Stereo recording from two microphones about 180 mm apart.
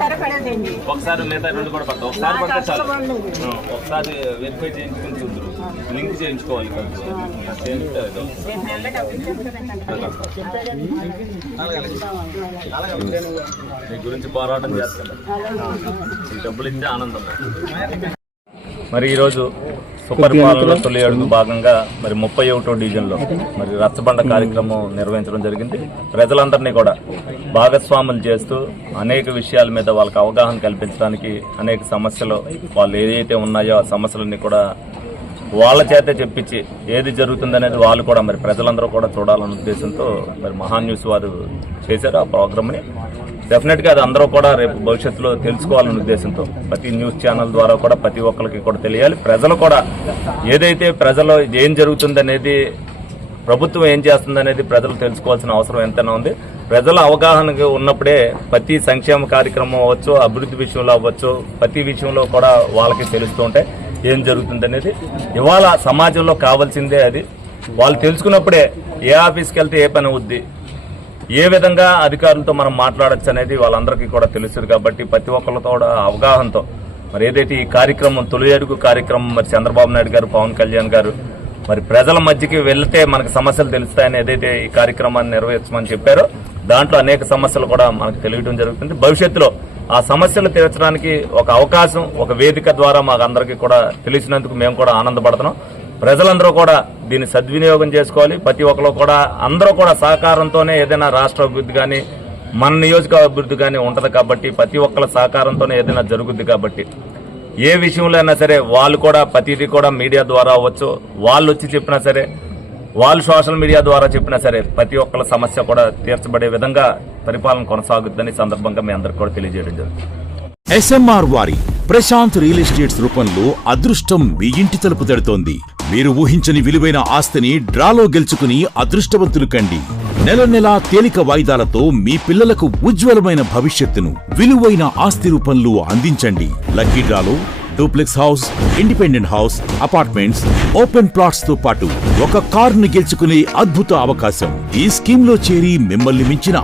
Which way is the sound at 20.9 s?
10° right (ahead or behind).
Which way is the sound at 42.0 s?
10° right (ahead or behind).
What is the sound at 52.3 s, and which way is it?
Speech, 55° right (ahead or behind).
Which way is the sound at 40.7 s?
10° right (ahead or behind).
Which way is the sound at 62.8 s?
15° right (ahead or behind).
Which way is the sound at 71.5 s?
10° right (ahead or behind).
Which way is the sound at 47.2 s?
10° right (ahead or behind).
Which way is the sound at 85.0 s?
10° right (ahead or behind).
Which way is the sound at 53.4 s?
10° right (ahead or behind).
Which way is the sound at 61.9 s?
15° right (ahead or behind).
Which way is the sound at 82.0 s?
10° right (ahead or behind).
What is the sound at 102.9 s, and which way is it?
A man's voice, 15° right (ahead or behind).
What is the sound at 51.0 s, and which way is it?
Speech, 10° right (ahead or behind).